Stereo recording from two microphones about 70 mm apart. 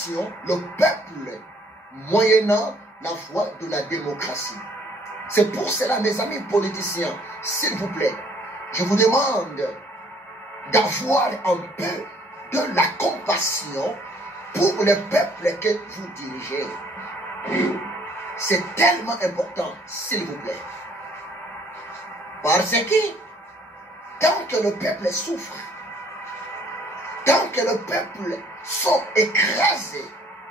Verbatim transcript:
le peuple, moyennant la foi de la démocratie. C'est pour cela, mes amis politiciens, s'il vous plaît, je vous demande d'avoir un peu de la compassion pour le peuple que vous dirigez. C'est tellement important, s'il vous plaît. Parce que, tant que le peuple souffre, tant que le peuple sont écrasés,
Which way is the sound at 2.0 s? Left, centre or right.
Left.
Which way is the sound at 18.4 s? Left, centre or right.
Left.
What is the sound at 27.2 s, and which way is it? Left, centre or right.
Speech, left.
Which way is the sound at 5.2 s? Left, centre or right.
Left.